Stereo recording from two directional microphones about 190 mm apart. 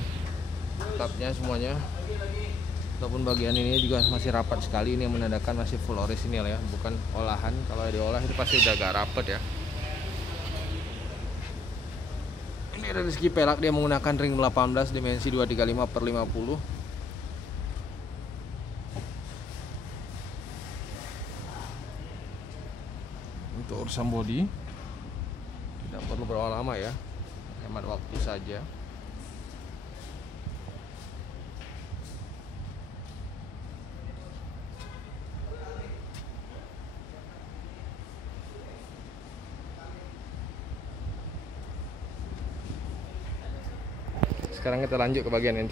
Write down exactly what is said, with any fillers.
atapnya semuanya ataupun bagian ini juga masih rapat sekali. Ini yang menandakan masih full orisinil ya, bukan olahan. Kalau diolah itu pasti udah agak rapat ya. Ini dari segi pelak dia menggunakan ring delapan belas dimensi dua tiga lima per lima puluh. Untuk urusan bodi tidak perlu berapa lama ya, hemat waktu saja. Sekarang kita lanjut ke bagian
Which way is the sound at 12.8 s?
15° left (ahead or behind).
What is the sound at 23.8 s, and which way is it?
Speech, 10° right (ahead or behind).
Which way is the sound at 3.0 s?
10° left (ahead or behind).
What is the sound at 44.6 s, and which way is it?
Speech, 10° right (ahead or behind).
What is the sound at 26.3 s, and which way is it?
Speech, 10° left (ahead or behind).